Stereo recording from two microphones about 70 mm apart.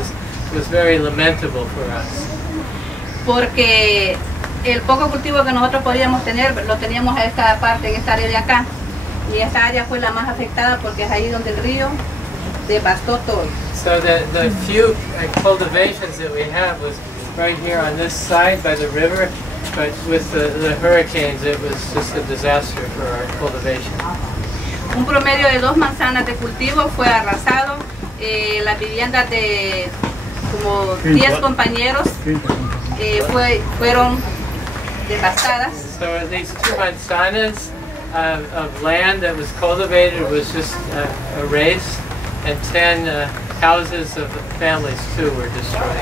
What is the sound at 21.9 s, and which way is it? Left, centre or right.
Speech, centre.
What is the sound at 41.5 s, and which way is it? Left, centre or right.
Speech, centre.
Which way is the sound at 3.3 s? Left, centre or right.
Centre.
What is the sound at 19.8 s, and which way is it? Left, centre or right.
Speech, left.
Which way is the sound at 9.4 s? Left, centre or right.
Left.